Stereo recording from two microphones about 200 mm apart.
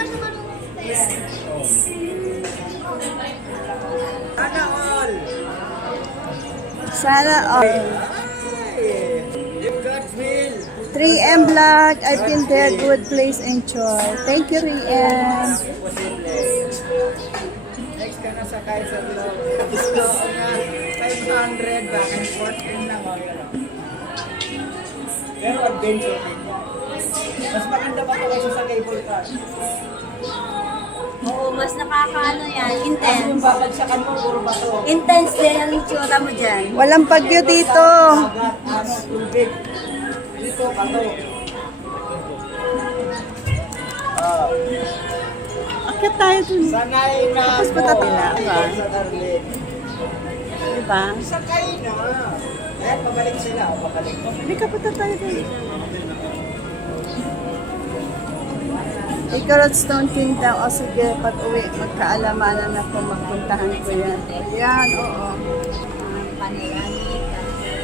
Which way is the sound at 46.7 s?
30° left (ahead or behind).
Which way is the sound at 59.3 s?
15° right (ahead or behind).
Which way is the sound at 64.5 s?
15° right (ahead or behind).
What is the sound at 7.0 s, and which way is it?
Speech, 15° right (ahead or behind).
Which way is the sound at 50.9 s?
10° right (ahead or behind).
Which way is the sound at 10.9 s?
15° right (ahead or behind).